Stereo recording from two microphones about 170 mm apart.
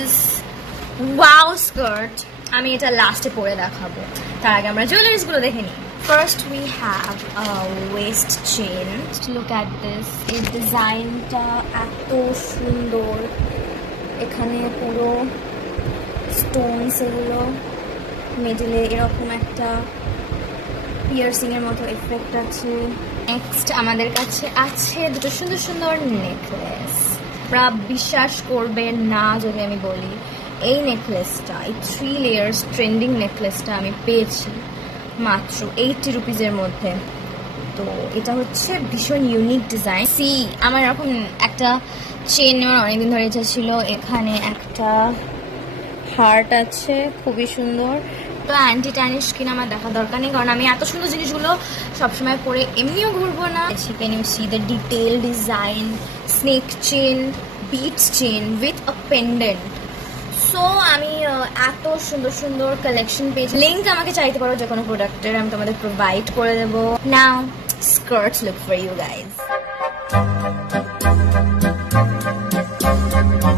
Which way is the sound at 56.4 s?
20° left (ahead or behind).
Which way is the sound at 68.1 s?
10° left (ahead or behind).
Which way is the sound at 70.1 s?
Centre (ahead or behind).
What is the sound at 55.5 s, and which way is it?
A woman's voice, 15° left (ahead or behind).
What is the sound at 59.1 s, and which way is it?
A woman's voice, 15° left (ahead or behind).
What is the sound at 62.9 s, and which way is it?
A woman's voice, 15° left (ahead or behind).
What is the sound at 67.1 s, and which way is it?
Child singing, 20° left (ahead or behind).